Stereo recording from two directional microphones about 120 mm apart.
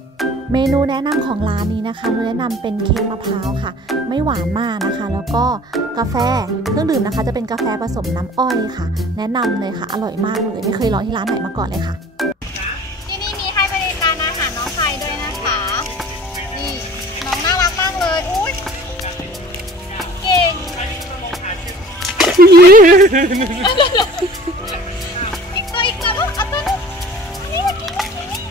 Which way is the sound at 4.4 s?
40° right (ahead or behind).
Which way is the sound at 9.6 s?
35° right (ahead or behind).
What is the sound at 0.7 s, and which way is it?
Speech, 40° right (ahead or behind).